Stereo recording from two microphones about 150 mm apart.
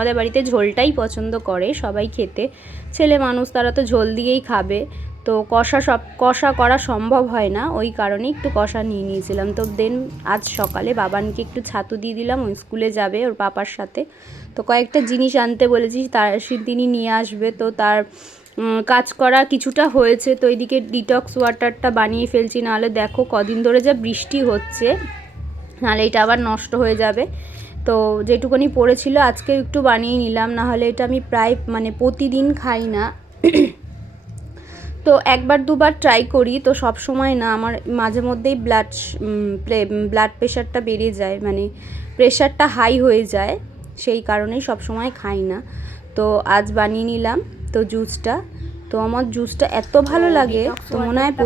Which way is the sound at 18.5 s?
5° right (ahead or behind).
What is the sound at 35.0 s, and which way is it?
A woman's voice, 10° right (ahead or behind).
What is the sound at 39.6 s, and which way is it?
A woman's voice, 15° right (ahead or behind).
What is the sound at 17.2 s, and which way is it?
Speech, 15° right (ahead or behind).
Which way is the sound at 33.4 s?
15° right (ahead or behind).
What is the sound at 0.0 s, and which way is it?
A woman's voice, 10° right (ahead or behind).